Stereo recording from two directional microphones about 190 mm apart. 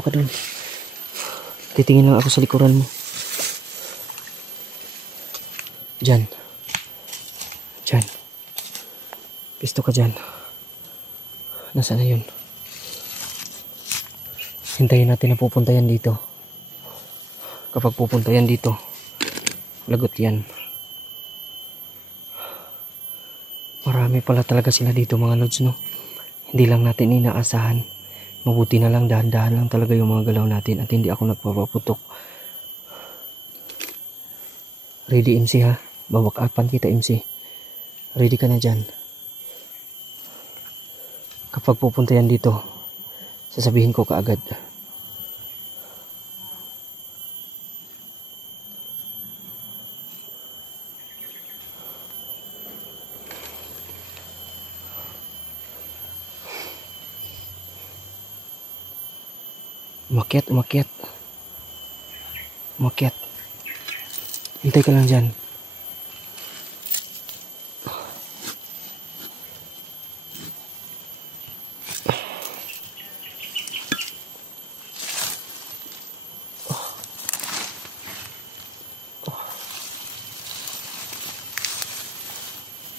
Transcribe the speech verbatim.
ka dun. Titingin lang ako sa likuran mo. Diyan. Diyan. Pisto ka dyan. Nasaan na yun? Hintayin natin na pupunta yan dito. Kapag pupunta yan dito, lagot yan. Marami pala talaga sila dito mga lods, no? Hindi lang natin inaasahan. Mabuti na lang, dahan-dahan lang talaga yung mga galaw natin at hindi ako nagpapaputok. Ready M C ha? Babakapan kita M C. Ready ka na dyan. Kapag pupunta yan dito, sasabihin ko kaagad. Umakyat, umakyat. Umakyat. Hintay ka lang dyan.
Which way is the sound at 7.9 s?
10° right (ahead or behind).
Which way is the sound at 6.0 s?
25° right (ahead or behind).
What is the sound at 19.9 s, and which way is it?
Speech, 5° right (ahead or behind).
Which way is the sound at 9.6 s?
15° right (ahead or behind).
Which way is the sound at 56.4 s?
15° right (ahead or behind).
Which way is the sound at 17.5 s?
5° right (ahead or behind).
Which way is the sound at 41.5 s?
20° right (ahead or behind).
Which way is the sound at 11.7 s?
10° left (ahead or behind).